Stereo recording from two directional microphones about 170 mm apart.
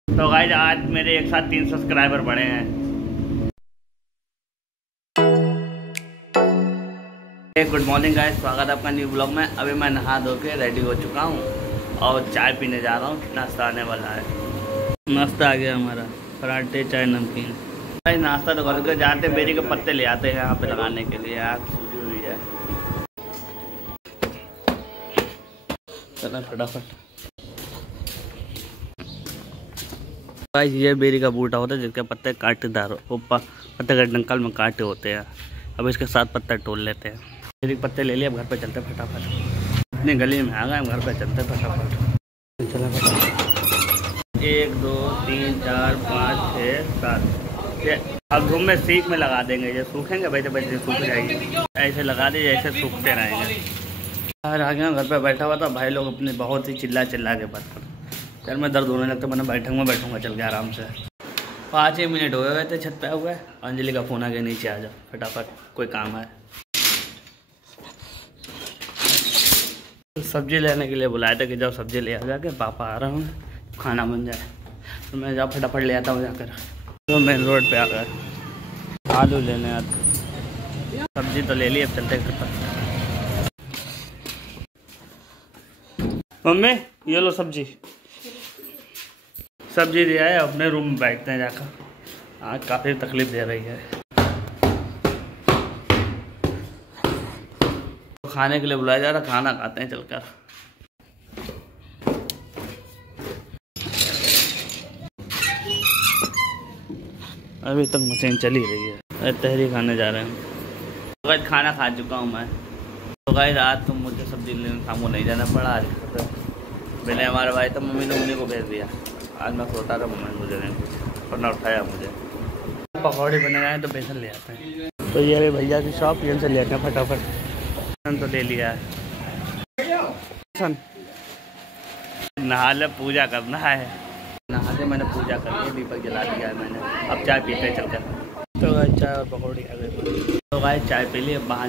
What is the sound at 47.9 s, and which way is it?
Speech, centre (ahead or behind).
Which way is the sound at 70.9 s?
5° left (ahead or behind).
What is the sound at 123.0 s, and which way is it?
Speech, 5° left (ahead or behind).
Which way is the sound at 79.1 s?
5° left (ahead or behind).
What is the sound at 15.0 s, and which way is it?
A man's voice, 5° left (ahead or behind).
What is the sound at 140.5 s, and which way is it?
Speech, 5° left (ahead or behind).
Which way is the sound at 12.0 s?
Centre (ahead or behind).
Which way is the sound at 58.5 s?
Centre (ahead or behind).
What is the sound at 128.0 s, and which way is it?
Speech, 5° left (ahead or behind).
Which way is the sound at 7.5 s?
Centre (ahead or behind).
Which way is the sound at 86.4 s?
10° left (ahead or behind).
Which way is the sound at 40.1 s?
Centre (ahead or behind).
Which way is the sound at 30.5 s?
20° left (ahead or behind).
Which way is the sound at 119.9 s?
Centre (ahead or behind).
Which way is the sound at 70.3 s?
Centre (ahead or behind).